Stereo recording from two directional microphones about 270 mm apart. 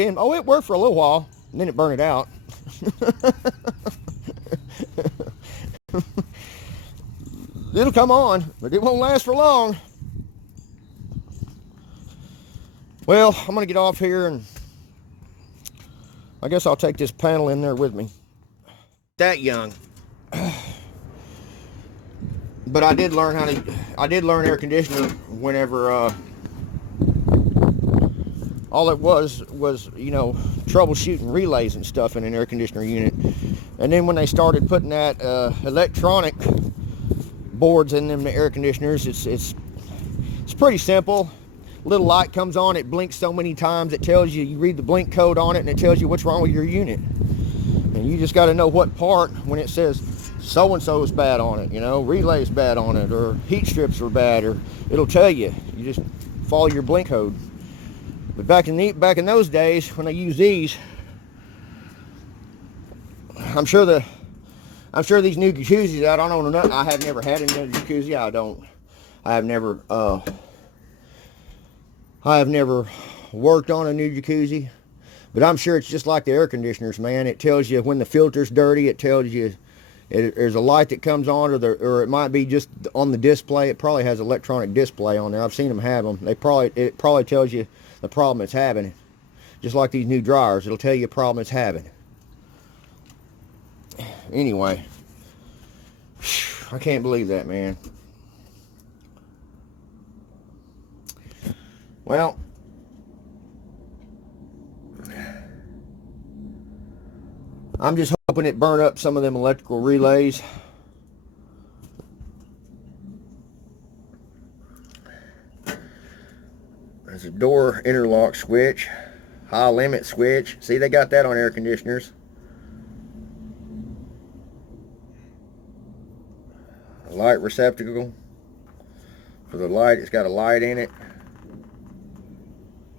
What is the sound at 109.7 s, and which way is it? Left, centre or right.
Speech, centre.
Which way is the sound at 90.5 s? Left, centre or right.
Centre.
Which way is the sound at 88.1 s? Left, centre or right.
Centre.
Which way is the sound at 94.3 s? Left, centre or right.
Left.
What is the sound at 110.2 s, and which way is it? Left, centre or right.
Speech, centre.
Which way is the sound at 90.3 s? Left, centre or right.
Centre.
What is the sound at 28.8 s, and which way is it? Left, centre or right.
Speech, centre.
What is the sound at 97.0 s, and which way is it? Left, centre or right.
Speech, centre.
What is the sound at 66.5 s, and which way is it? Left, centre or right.
Speech, centre.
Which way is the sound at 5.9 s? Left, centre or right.
Left.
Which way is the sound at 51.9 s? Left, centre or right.
Centre.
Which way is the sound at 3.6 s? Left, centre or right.
Left.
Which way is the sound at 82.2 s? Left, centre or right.
Left.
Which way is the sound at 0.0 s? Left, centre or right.
Centre.